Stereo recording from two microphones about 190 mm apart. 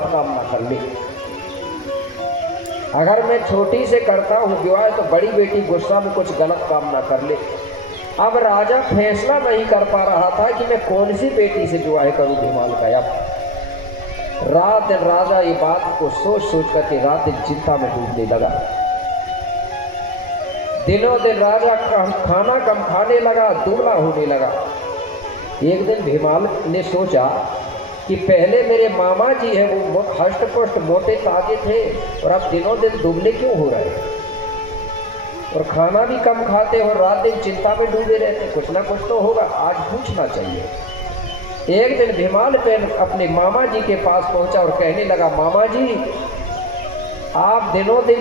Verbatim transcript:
काम न कर ले। अगर मैं छोटी से करता हूँ विवाह तो बड़ी बेटी गुस्सा में कुछ गलत काम ना कर ले। अब राजा फैसला नहीं कर पा रहा था कि मैं कौन सी बेटी से विवाह करूँ धीमान का। अब रात दिन राजा ये बात को सोच सोच करके रात दिन चिंता में डूबने लगा। दिनों दिन राजा खाना कम खाने लगा, दुबला होने लगा। एक दिन भीमाल ने सोचा कि पहले मेरे मामा जी हैं वो हष्ट पुष्ट मोटे ताजे थे और अब दिनों दिन दुबले क्यों हो रहे हैं और खाना भी कम खाते और रात दिन चिंता में डूबे रहते। कुछ ना कुछ तो होगा, आज पूछना चाहिए। एक दिन भीमाल पेन अपने मामा जी के पास पहुंचा और कहने लगा, मामा जी आप दिनों दिन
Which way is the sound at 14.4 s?
35° left (ahead or behind).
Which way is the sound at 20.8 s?
35° left (ahead or behind).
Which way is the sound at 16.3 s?
35° left (ahead or behind).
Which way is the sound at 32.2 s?
35° left (ahead or behind).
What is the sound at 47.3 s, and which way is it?
A man's voice, 35° left (ahead or behind).